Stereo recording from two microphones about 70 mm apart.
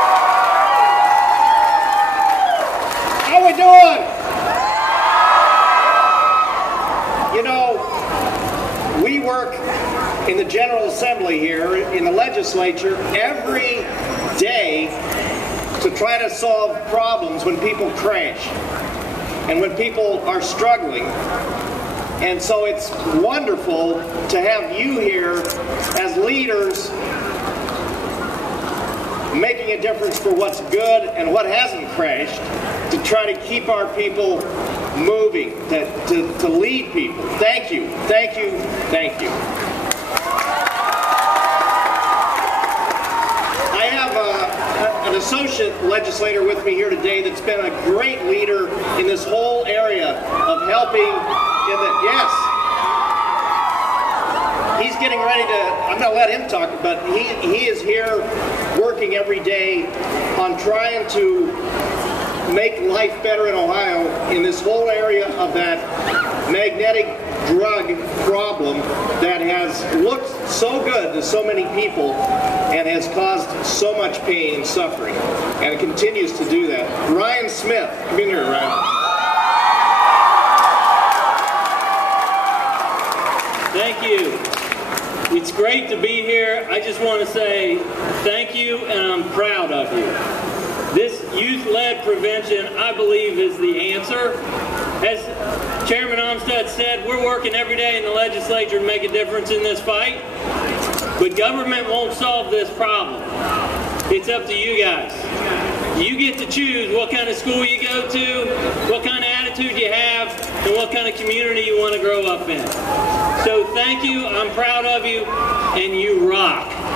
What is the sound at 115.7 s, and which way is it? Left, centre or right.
Speech, centre.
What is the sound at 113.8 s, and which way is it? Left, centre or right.
Speech, centre.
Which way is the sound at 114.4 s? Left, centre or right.
Left.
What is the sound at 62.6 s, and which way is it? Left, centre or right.
A man's voice, centre.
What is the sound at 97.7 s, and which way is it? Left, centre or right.
Speech, centre.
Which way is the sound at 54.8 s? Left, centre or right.
Centre.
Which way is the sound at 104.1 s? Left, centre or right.
Centre.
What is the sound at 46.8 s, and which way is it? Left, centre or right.
A man's voice, centre.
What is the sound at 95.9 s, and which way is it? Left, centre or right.
A man's voice, centre.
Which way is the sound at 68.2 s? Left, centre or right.
Centre.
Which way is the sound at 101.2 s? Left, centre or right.
Centre.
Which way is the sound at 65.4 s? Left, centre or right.
Centre.